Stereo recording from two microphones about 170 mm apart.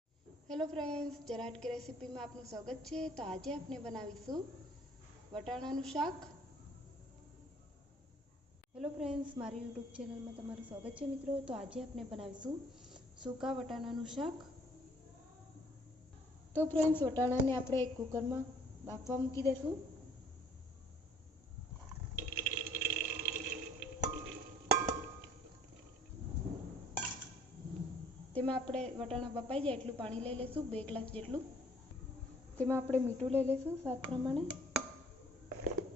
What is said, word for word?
Hello friends, જરાટ કે રેસીપીમાં આપનું સ્વાગત છે। તો આજે આપણે બનાવીશું વટાણાનું શાક। હેલો ફ્રેન્ડ્સ, મારી યુટ્યુબ ચેનલમાં તમારું સ્વાગત છે મિત્રો। તો આજે આપણે બનાવીશું સૂકા વટાણાનું શાક। તો ફ્રેન્ડ્સ, વટાણાને આપણે એક કુકરમાં બાફવા મૂકી દઈશું। તેમાં આપણે વટાણા બફાઈ જાય એટલું પાણી લઈ લઈશું, બે ગ્લાસ જેટલું। તેમાં આપણે મીઠું લઈ લઈશું સ્વાદ પ્રમાણે।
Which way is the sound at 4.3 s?
20° right (ahead or behind).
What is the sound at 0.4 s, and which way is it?
A woman's voice, 5° left (ahead or behind).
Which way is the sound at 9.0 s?
30° right (ahead or behind).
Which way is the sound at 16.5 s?
10° left (ahead or behind).